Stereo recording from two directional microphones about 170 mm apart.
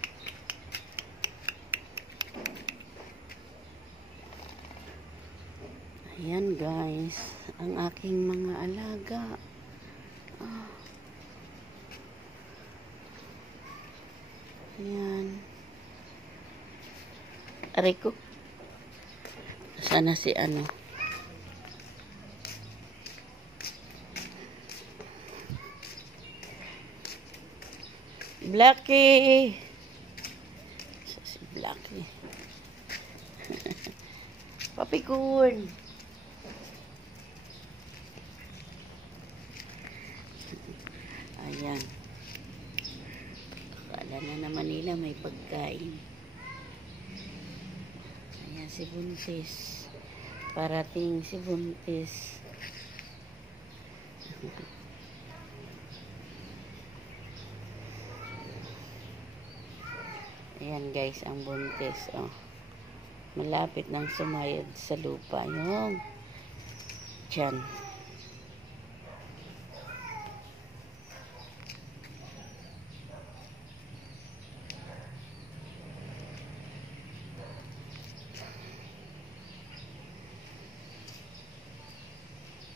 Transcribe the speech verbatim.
Ayan guys, ang aking mga alaga. Ah. Ayan. Aray ko. Sana si ano. Blackie. Si Blackie. Papikun. Ayan. Akala na naman nila may pagkain. Ayan si Buntis. Parating si Buntis. Ayan guys, ang Buntis. Oh. Malapit nang sumayad sa lupa. Yung tiyan.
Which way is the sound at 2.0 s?
20° right (ahead or behind).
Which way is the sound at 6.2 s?
10° right (ahead or behind).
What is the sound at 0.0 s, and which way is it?
Finger snapping, 10° right (ahead or behind).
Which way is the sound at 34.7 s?
5° right (ahead or behind).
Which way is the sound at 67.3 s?
25° right (ahead or behind).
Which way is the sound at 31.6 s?
30° right (ahead or behind).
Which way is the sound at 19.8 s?
30° right (ahead or behind).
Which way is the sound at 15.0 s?
20° right (ahead or behind).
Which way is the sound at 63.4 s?
15° right (ahead or behind).